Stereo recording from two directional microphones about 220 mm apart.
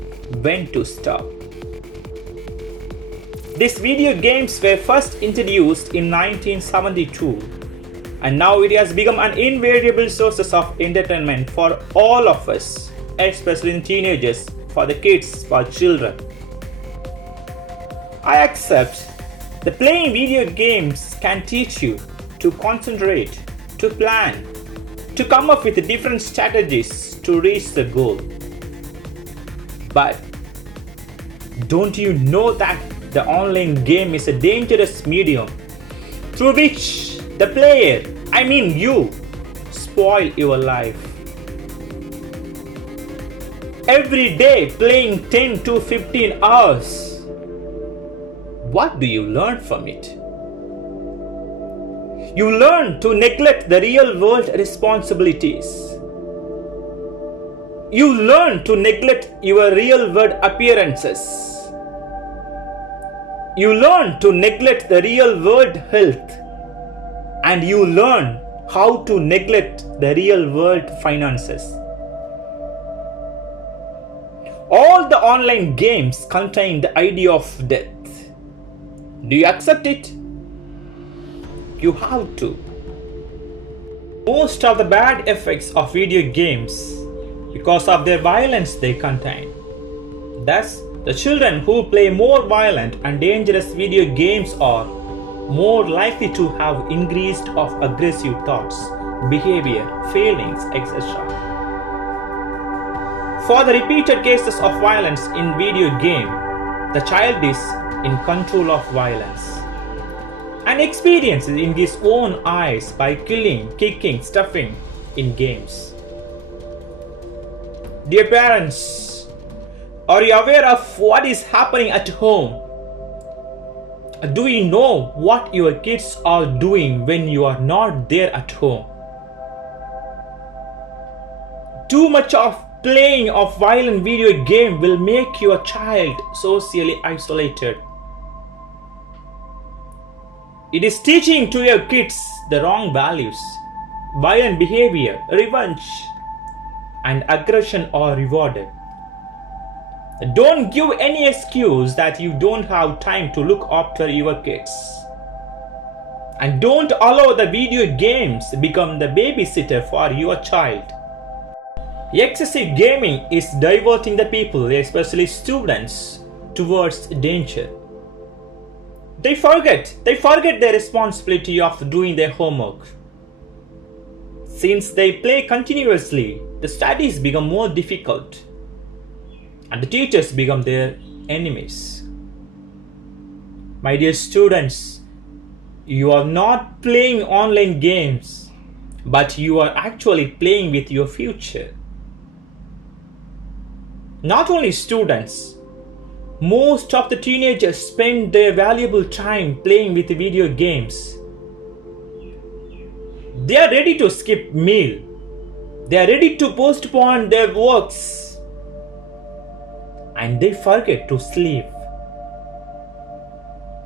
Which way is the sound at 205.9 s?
30° right (ahead or behind).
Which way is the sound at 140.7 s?
30° right (ahead or behind).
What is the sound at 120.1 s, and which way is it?
Speech, 30° right (ahead or behind).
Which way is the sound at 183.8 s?
25° right (ahead or behind).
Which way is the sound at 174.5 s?
30° right (ahead or behind).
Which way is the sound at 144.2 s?
30° right (ahead or behind).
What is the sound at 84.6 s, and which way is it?
Speech, 25° right (ahead or behind).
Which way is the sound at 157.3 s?
30° right (ahead or behind).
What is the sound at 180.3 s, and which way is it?
Speech, 30° right (ahead or behind).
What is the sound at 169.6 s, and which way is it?
Speech, 30° right (ahead or behind).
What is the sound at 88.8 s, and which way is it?
Speech, 30° right (ahead or behind).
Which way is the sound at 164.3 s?
30° right (ahead or behind).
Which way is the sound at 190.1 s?
30° right (ahead or behind).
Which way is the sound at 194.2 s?
25° right (ahead or behind).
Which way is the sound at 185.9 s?
30° right (ahead or behind).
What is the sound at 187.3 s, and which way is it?
Speech, 30° right (ahead or behind).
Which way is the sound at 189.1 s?
30° right (ahead or behind).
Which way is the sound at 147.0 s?
30° right (ahead or behind).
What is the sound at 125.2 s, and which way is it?
Speech, 25° right (ahead or behind).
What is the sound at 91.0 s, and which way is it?
Speech, 30° right (ahead or behind).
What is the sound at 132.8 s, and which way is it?
Speech, 30° right (ahead or behind).